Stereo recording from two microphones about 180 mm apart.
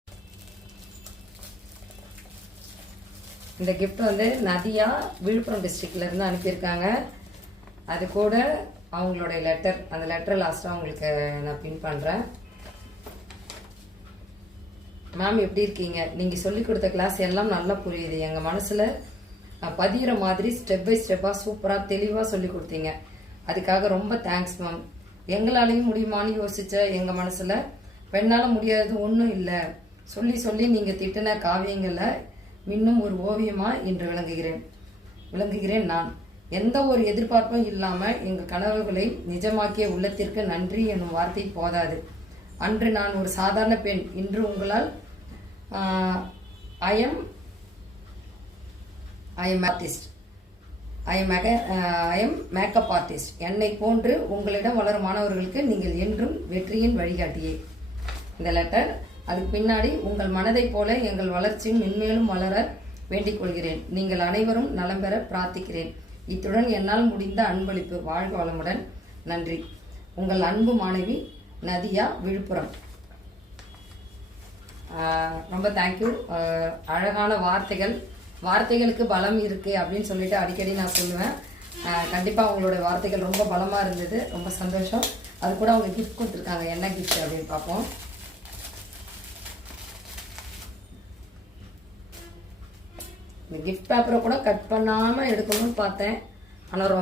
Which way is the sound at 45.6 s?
15° right (ahead or behind).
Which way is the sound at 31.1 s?
20° right (ahead or behind).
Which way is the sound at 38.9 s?
15° right (ahead or behind).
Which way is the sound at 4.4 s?
25° right (ahead or behind).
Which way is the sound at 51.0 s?
15° right (ahead or behind).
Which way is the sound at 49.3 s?
20° right (ahead or behind).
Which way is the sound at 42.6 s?
20° right (ahead or behind).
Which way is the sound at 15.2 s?
15° right (ahead or behind).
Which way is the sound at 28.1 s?
20° right (ahead or behind).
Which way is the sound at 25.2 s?
15° right (ahead or behind).